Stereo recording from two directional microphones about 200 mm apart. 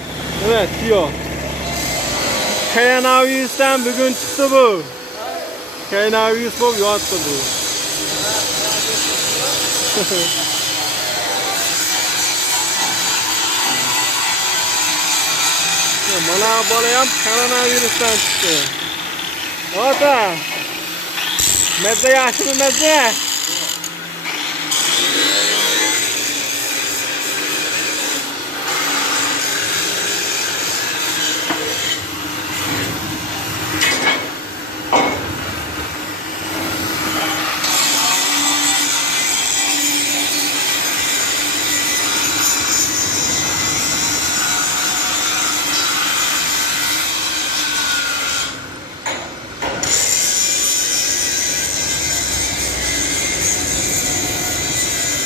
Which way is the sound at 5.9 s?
5° right (ahead or behind).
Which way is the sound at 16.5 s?
5° right (ahead or behind).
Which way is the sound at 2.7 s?
5° right (ahead or behind).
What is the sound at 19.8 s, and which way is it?
Speech, centre (ahead or behind).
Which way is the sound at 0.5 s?
Centre (ahead or behind).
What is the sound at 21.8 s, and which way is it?
Speech, 5° right (ahead or behind).